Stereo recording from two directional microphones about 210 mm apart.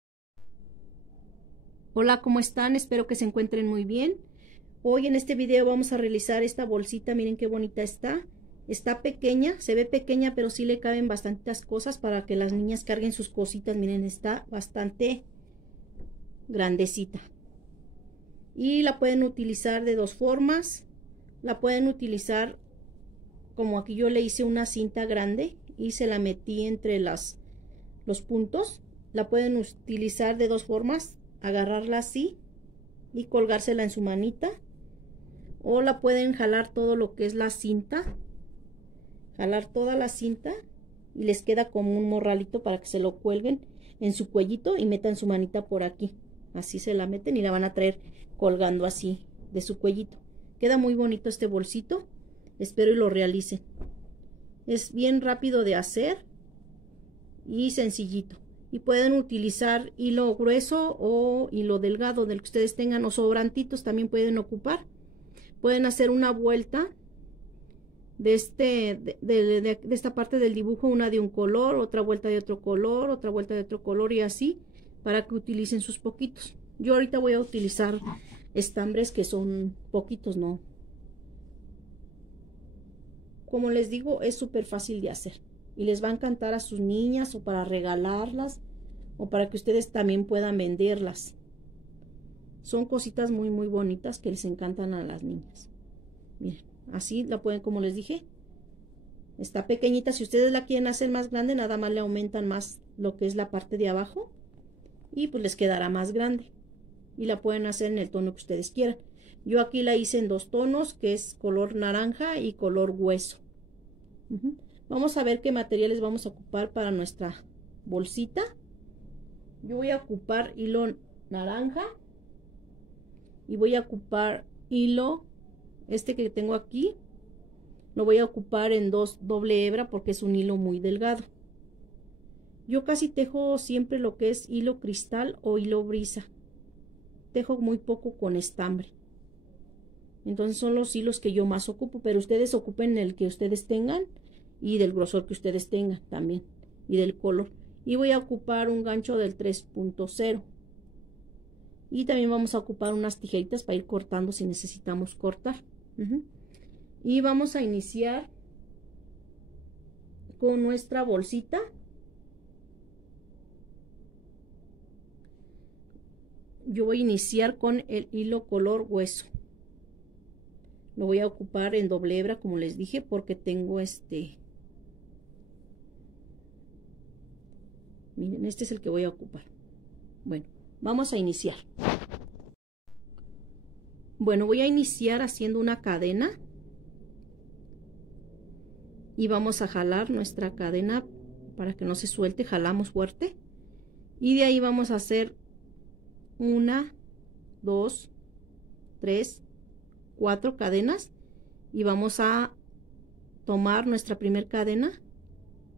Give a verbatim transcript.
Hola, ¿cómo están? Espero que se encuentren muy bien. Hoy en este video vamos a realizar esta bolsita. Miren qué bonita está. Está pequeña, se ve pequeña, pero sí le caben bastantes cosas para que las niñas carguen sus cositas. Miren, está bastante grandecita. Y la pueden utilizar de dos formas. La pueden utilizar como aquí yo le hice una cinta grande y se la metí entre las, los puntos. La pueden utilizar de dos formas. Agarrarla así y colgársela en su manita, o la pueden jalar todo lo que es la cinta, jalar toda la cinta y les queda como un morralito para que se lo cuelguen en su cuellito y metan su manita por aquí. Así se la meten y la van a traer colgando así de su cuellito. Queda muy bonito este bolsito. Espero y lo realicen. Es bien rápido de hacer y sencillito. Y pueden utilizar hilo grueso o hilo delgado, del que ustedes tengan, o sobrantitos también pueden ocupar. Pueden hacer una vuelta de, este, de, de, de, de esta parte del dibujo, una de un color, otra vuelta de otro color, otra vuelta de otro color y así, para que utilicen sus poquitos. Yo ahorita voy a utilizar estambres que son poquitos, ¿no? Como les digo, es súper fácil de hacer. Y les va a encantar a sus niñas, o para regalarlas, o para que ustedes también puedan venderlas. Son cositas muy muy bonitas que les encantan a las niñas. Miren, así la pueden, como les dije, está pequeñita. Si ustedes la quieren hacer más grande, nada más le aumentan más lo que es la parte de abajo y pues les quedará más grande. Y la pueden hacer en el tono que ustedes quieran. Yo aquí la hice en dos tonos, que es color naranja y color hueso. Uh-huh. Vamos a ver qué materiales vamos a ocupar para nuestra bolsita. Yo voy a ocupar hilo naranja y voy a ocupar hilo este que tengo aquí. Lo voy a ocupar en dos doble hebra porque es un hilo muy delgado. Yo casi tejo siempre lo que es hilo cristal o hilo brisa. Tejo muy poco con estambre. Entonces son los hilos que yo más ocupo, pero ustedes ocupen el que ustedes tengan y del grosor que ustedes tengan también, y del color. Y voy a ocupar un gancho del tres punto cero. Y también vamos a ocupar unas tijeritas para ir cortando si necesitamos cortar. Uh-huh. Y vamos a iniciar con nuestra bolsita. Yo voy a iniciar con el hilo color hueso. Lo voy a ocupar en doble hebra, como les dije, porque tengo este... Miren, este es el que voy a ocupar. Bueno, vamos a iniciar. Bueno, voy a iniciar haciendo una cadena. Y vamos a jalar nuestra cadena para que no se suelte. Jalamos fuerte. Y de ahí vamos a hacer una, dos, tres, cuatro cadenas. Y vamos a tomar nuestra primer cadena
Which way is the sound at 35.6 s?
40° right (ahead or behind).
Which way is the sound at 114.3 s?
25° right (ahead or behind).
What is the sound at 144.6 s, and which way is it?
Speech, 40° right (ahead or behind).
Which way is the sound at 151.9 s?
35° right (ahead or behind).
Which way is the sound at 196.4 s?
40° right (ahead or behind).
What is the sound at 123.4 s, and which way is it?
Speech, 35° right (ahead or behind).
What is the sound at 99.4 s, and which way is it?
Speech, 30° right (ahead or behind).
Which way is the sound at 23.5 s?
35° right (ahead or behind).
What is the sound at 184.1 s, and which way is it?
A woman's voice, 35° right (ahead or behind).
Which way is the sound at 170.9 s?
40° right (ahead or behind).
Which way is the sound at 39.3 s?
35° right (ahead or behind).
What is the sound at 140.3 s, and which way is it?
Speech, 35° right (ahead or behind).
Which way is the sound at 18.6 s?
35° right (ahead or behind).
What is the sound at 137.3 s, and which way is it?
Speech, 35° right (ahead or behind).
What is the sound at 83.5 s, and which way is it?
Speech, 35° right (ahead or behind).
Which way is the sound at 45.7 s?
35° right (ahead or behind).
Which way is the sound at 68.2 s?
40° right (ahead or behind).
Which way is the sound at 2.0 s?
45° right (ahead or behind).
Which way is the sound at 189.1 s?
40° right (ahead or behind).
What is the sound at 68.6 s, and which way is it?
A woman's voice, 40° right (ahead or behind).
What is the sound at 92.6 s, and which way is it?
Speech, 35° right (ahead or behind).